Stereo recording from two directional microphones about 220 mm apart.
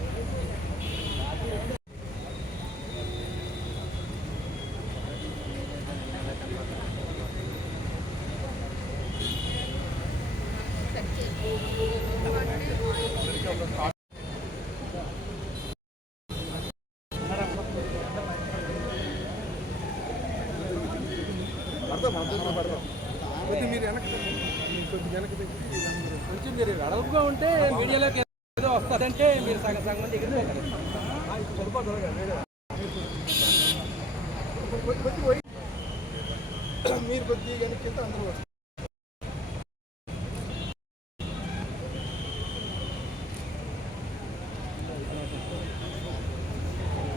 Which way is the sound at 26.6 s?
25° right (ahead or behind).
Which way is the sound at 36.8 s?
20° left (ahead or behind).